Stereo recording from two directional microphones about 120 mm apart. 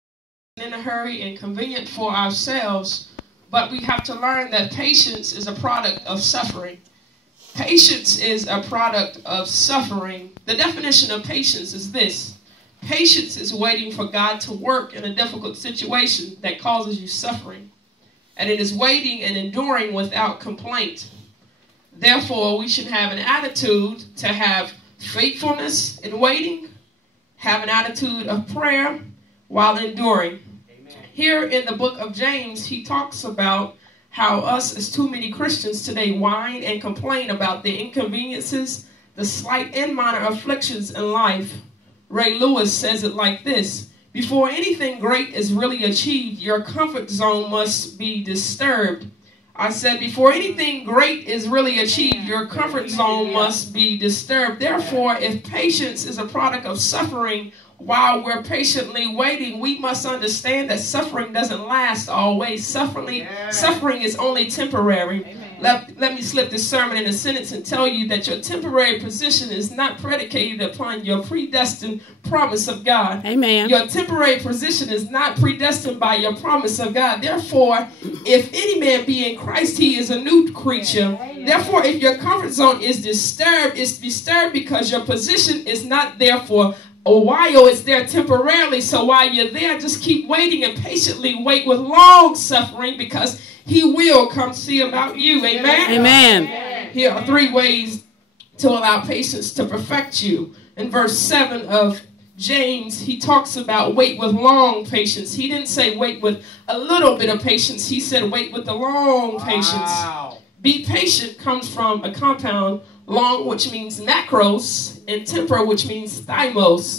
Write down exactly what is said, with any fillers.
in a hurry and convenient for ourselves, but we have to learn that patience is a product of suffering. Patience is a product of suffering. The definition of patience is this: patience is waiting for God to work in a difficult situation that causes you suffering, and it is waiting and enduring without complaint. Therefore, we should have an attitude to have faithfulness in waiting, have an attitude of prayer while enduring. Amen. Here in the book of James, he talks about how us as too many Christians today whine and complain about the inconveniences, the slight and minor afflictions in life. Ray Lewis says it like this: before anything great is really achieved, your comfort zone must be disturbed. I said, before anything great is really achieved, your comfort zone must be disturbed. Therefore, if patience is a product of suffering while we're patiently waiting, we must understand that suffering doesn't last always. Suffering, suffering is only temporary. Let, let me slip this sermon in a sentence and tell you that your temporary position is not predicated upon your predestined promise of God. Amen. Your temporary position is not predestined by your promise of God. Therefore, if any man be in Christ, he is a new creature. Amen. Therefore, if your comfort zone is disturbed, it's disturbed because your position is not there for a while, it's there temporarily. So while you're there, just keep waiting and patiently wait with long suffering, because he will come see about you. Amen? Amen. Here are three ways to allow patience to perfect you. In verse seven of James, he talks about wait with long patience. He didn't say wait with a little bit of patience. He said wait with the long patience. Wow. Be patient comes from a compound, long, which means macros, and temper, which means thymos.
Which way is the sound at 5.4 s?
5° left (ahead or behind).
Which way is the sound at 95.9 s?
40° left (ahead or behind).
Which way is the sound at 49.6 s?
20° left (ahead or behind).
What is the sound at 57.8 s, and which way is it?
A woman's voice, 20° left (ahead or behind).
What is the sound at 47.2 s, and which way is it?
A woman's voice, 20° left (ahead or behind).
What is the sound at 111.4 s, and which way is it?
A man's voice, 25° left (ahead or behind).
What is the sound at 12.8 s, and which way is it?
A man's voice, 15° left (ahead or behind).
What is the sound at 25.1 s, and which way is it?
A woman's voice, 30° left (ahead or behind).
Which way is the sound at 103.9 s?
25° left (ahead or behind).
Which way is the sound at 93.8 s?
20° left (ahead or behind).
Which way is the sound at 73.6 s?
20° left (ahead or behind).